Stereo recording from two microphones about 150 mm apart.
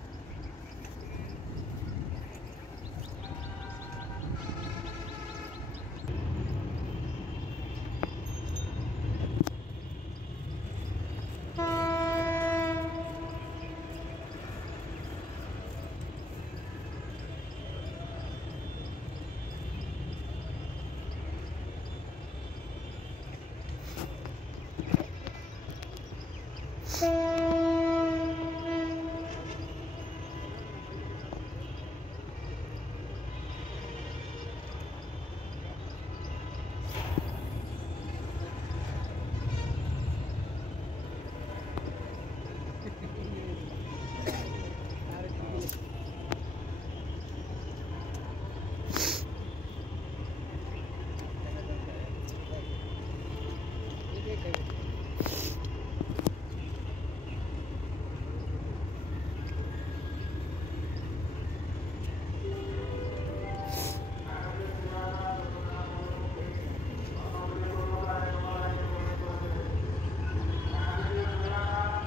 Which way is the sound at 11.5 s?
20° left (ahead or behind).